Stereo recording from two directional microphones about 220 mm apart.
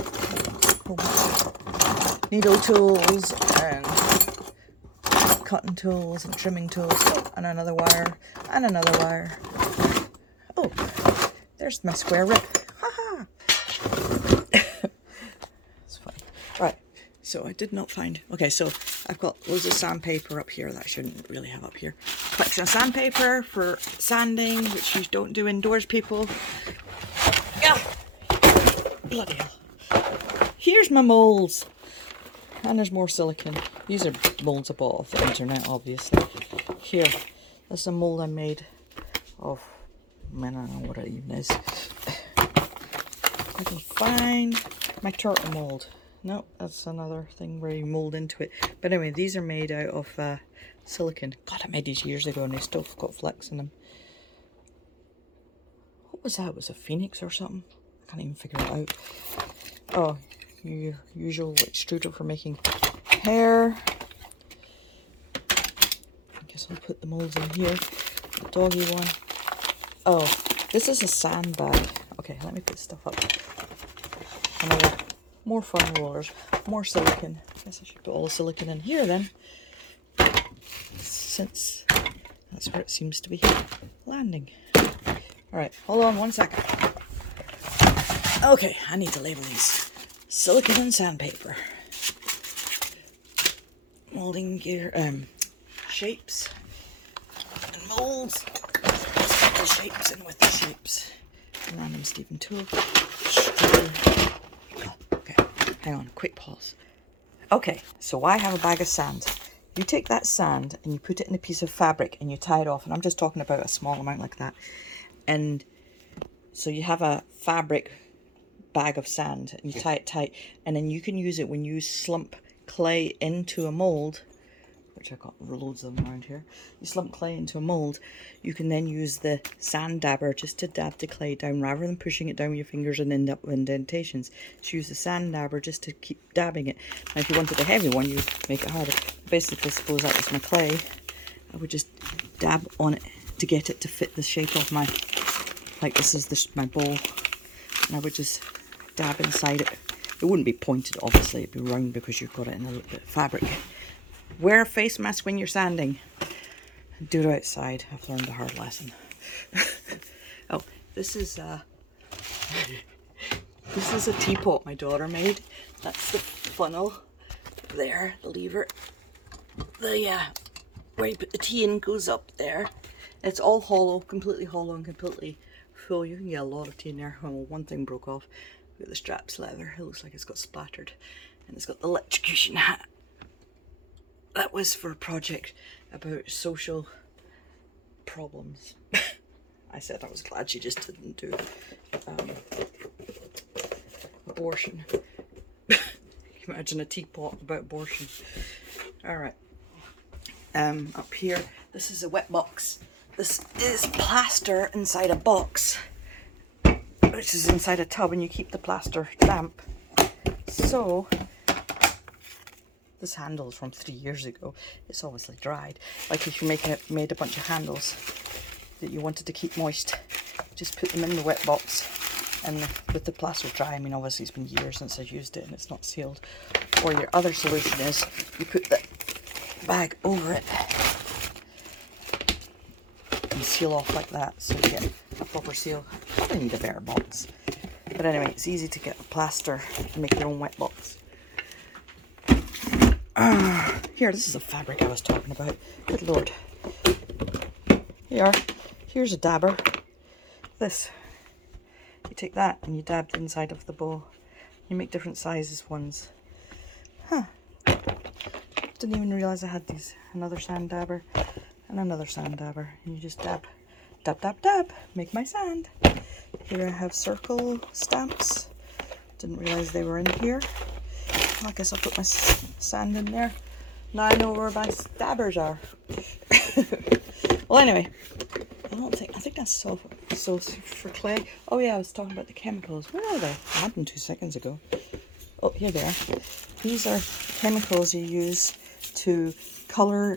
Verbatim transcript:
needle tools and cutting tools and trimming tools. Oh, and another wire and another wire. Oh, there's my square rib. Ha ha. It's funny. Right. So I did not find. Okay, so I've got loads of sandpaper up here that I shouldn't really have up here. Collection of sandpaper for sanding, which you don't do indoors, people. Yeah. Bloody hell. Here's my molds. And there's more silicone. These are molds I bought off the internet, obviously. Here, this is a mold I made of, man, I don't know what it even is. I can find my turtle mold. No, that's another thing where you mold into it. But anyway, these are made out of uh, silicone. God, I made these years ago and they still got flecks in them. What was that? It was a phoenix or something? I can't even figure it out. Oh, your usual extruder for making hair. I guess I'll put the molds in here. The doggy one. Oh, this is a sandbag. Okay, let me put stuff up. Another, more fun rollers, more silicone. I guess I should put all the silicone in here then, since that's where it seems to be landing. Alright, hold on one second. Okay, I need to label these. Silicone and sandpaper. Molding gear, um, shapes and molds. With the shapes and with the shapes. Random Stephen tool. Oh, okay, hang on, quick pause. Okay, so I have a bag of sand. You take that sand and you put it in a piece of fabric and you tie it off, and I'm just talking about a small amount like that. And so you have a fabric bag of sand and you tie it tight, and then you can use it when you slump clay into a mold, which I've got loads of them around here. You slump clay into a mold, you can then use the sand dabber just to dab the clay down rather than pushing it down with your fingers and end up with indentations. So use the sand dabber just to keep dabbing it. Now if you wanted a heavy one, you would make it harder. Basically, suppose that was my clay, I would just dab on it to get it to fit the shape of my, like this is the, my bowl, and I would just dab inside it. It wouldn't be pointed, obviously, it'd be round because you've got it in a little bit of fabric. Wear a face mask when you're sanding. Do it outside. I've learned a hard lesson. Oh, this is uh this is a teapot my daughter made. That's the funnel there, the lever. The uh where you put the tea in goes up there. It's all hollow, completely hollow and completely full. You can get a lot of tea in there. Well, one thing broke off. Look at the straps leather. It looks like it's got splattered. And it's got the electrocution hat. That was for a project about social problems. I said I was glad she just didn't do um, abortion. Imagine a teapot about abortion. Alright. Um, up here, this is a wet box. This is plaster inside a box, which is inside a tub, and you keep the plaster damp. So this handle is from three years ago. It's obviously dried. Like if you make a, made a bunch of handles that you wanted to keep moist, just put them in the wet box, and with the plaster dry. I mean, obviously it's been years since I've used it and it's not sealed. Or your other solution is you put the bag over it and seal off like that, so you get a proper seal. Probably need a better box, but anyway, it's easy to get a plaster to make your own wet box. Uh, here, this is a fabric I was talking about. Good lord. Here, here's a dabber. This, you take that and you dab the inside of the bowl. You make different sizes ones. Huh. Didn't even realize I had these. Another sand dabber and another sand dabber. And you just dab, dab, dab, dab. Make my sand. Here I have circle stamps. Didn't realize they were in here. I guess I'll put my sand in there. Now I know where my dabbers are. Well, anyway, I don't think, I think that's so, so for clay. Oh yeah, I was talking about the chemicals. Where are they? I had them two seconds ago. Oh, here they are. These are chemicals you use to colour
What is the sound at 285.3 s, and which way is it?
Speech, 40° left (ahead or behind).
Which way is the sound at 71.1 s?
30° left (ahead or behind).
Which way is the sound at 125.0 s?
20° left (ahead or behind).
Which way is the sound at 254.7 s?
5° left (ahead or behind).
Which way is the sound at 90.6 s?
30° left (ahead or behind).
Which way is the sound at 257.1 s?
20° left (ahead or behind).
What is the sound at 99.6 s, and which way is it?
Speech, 15° left (ahead or behind).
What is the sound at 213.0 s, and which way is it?
Speech, 15° left (ahead or behind).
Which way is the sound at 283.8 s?
25° left (ahead or behind).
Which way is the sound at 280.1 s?
10° left (ahead or behind).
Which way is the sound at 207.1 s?
10° left (ahead or behind).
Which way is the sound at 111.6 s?
5° left (ahead or behind).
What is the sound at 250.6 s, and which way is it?
Speech, 10° left (ahead or behind).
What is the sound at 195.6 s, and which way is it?
Cough, 10° left (ahead or behind).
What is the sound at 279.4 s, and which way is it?
Speech, 25° left (ahead or behind).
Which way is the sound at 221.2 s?
15° left (ahead or behind).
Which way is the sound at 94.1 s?
30° left (ahead or behind).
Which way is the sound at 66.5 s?
25° left (ahead or behind).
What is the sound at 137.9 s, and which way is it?
Speech, 10° left (ahead or behind).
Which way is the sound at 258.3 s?
20° left (ahead or behind).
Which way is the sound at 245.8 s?
15° left (ahead or behind).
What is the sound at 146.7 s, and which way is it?
Speech, 35° left (ahead or behind).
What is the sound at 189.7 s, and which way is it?
Speech, 10° left (ahead or behind).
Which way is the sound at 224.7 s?
45° left (ahead or behind).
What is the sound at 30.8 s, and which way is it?
Speech, 35° left (ahead or behind).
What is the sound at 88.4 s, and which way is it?
Speech, 20° left (ahead or behind).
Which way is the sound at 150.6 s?
Centre (ahead or behind).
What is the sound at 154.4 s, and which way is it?
Speech, 5° left (ahead or behind).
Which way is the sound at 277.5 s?
25° left (ahead or behind).